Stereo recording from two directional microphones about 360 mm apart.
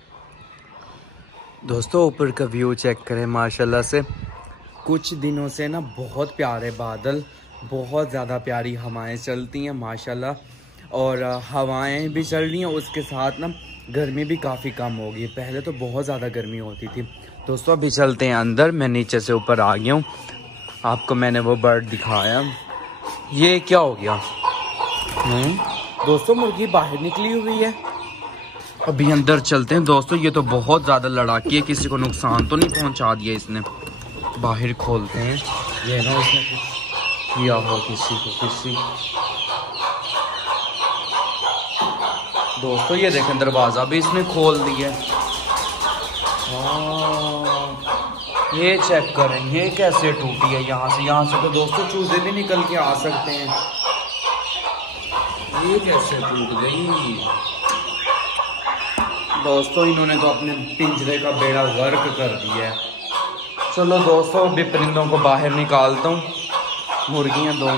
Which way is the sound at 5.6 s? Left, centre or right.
Centre.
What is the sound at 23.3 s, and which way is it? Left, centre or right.
A man's voice, centre.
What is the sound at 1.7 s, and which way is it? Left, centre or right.
Speech, centre.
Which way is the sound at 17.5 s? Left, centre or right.
Right.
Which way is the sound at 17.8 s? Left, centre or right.
Centre.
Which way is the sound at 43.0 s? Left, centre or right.
Centre.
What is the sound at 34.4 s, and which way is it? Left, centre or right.
A man's voice, centre.